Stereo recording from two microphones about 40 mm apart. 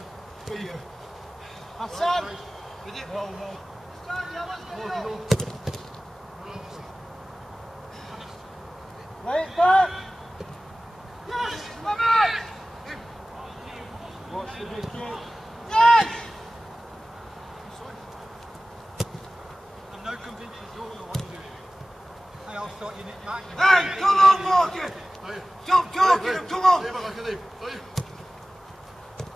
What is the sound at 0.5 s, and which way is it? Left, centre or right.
Speech, centre.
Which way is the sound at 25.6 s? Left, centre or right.
Centre.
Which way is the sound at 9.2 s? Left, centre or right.
Left.